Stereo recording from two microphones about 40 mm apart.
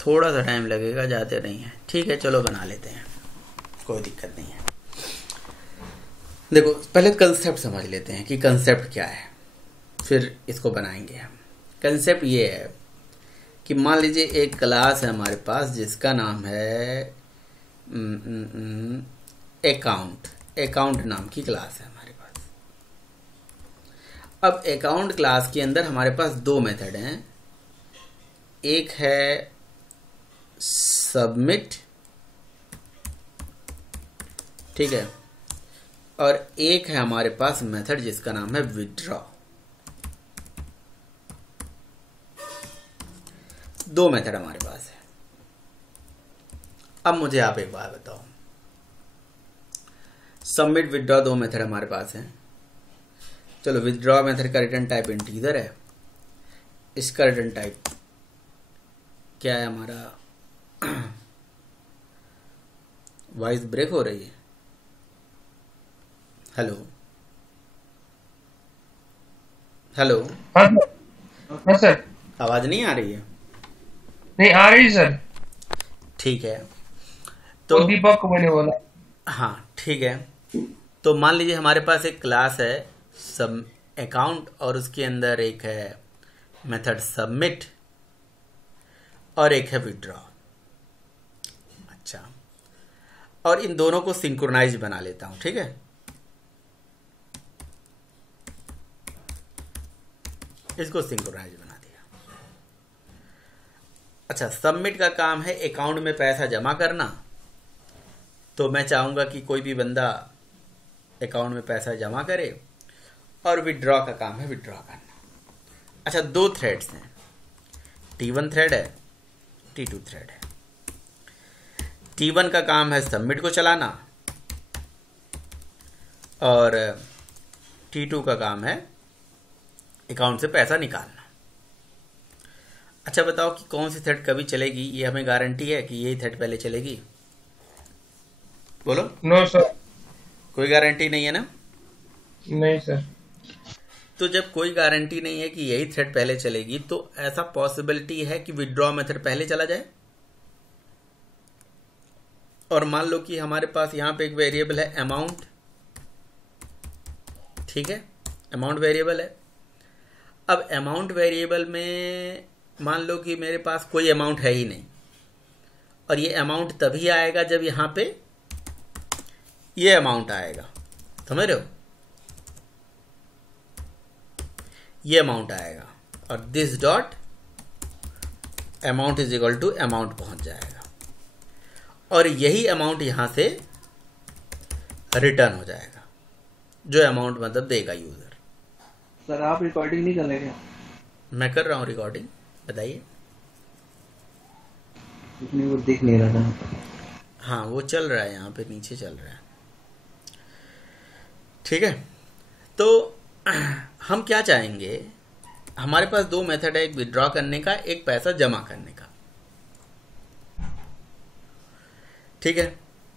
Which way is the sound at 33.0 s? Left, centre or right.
Centre.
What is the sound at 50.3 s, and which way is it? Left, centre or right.
Speech, centre.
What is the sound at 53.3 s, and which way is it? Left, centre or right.
Speech, centre.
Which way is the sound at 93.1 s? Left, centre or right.
Centre.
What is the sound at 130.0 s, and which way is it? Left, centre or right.
Speech, centre.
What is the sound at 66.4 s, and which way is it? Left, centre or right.
Speech, centre.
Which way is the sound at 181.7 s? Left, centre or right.
Centre.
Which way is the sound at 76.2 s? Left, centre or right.
Centre.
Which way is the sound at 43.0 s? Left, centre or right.
Centre.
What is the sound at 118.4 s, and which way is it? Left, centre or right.
Speech, centre.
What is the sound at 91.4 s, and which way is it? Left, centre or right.
Chewing, centre.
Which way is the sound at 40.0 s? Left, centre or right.
Centre.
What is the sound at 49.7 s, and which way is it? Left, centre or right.
Clicking, centre.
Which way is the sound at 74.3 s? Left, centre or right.
Centre.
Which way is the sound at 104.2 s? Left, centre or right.
Centre.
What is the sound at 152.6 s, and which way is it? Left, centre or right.
Speech, centre.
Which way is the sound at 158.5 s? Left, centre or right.
Centre.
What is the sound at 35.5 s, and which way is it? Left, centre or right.
Clicking, centre.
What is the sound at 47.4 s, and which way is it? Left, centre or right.
Speech, centre.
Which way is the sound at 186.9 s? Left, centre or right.
Centre.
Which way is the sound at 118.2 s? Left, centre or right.
Centre.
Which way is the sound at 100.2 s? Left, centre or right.
Centre.